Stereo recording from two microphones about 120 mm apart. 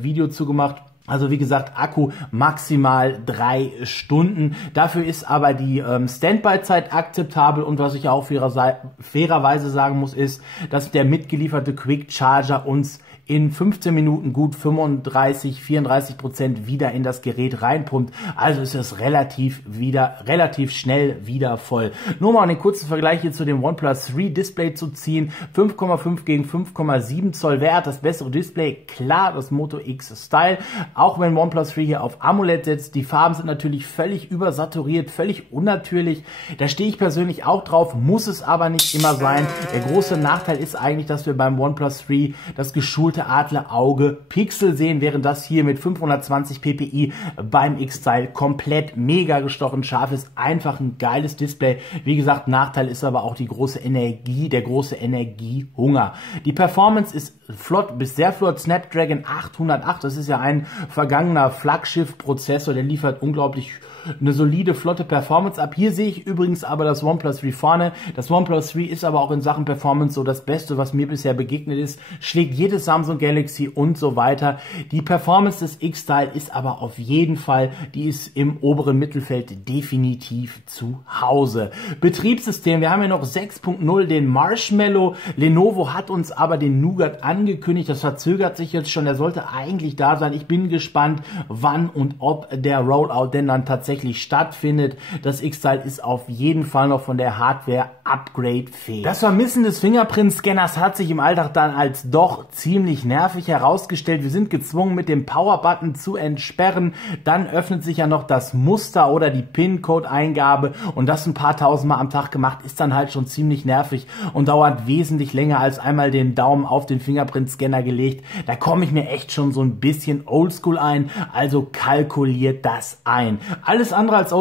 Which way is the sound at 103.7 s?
30° left (ahead or behind).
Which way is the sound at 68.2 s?
50° left (ahead or behind).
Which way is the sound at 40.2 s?
30° left (ahead or behind).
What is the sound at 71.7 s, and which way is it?
Speech, 50° left (ahead or behind).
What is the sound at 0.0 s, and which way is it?
Speech, 40° left (ahead or behind).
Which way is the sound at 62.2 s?
40° left (ahead or behind).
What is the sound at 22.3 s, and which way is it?
Speech, 20° left (ahead or behind).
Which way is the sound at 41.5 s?
35° left (ahead or behind).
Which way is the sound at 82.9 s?
45° left (ahead or behind).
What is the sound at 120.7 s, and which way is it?
Speech, 40° left (ahead or behind).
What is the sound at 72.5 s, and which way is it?
Speech, 35° left (ahead or behind).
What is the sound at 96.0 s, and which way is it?
Speech, 25° left (ahead or behind).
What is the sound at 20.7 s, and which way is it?
Speech, 40° left (ahead or behind).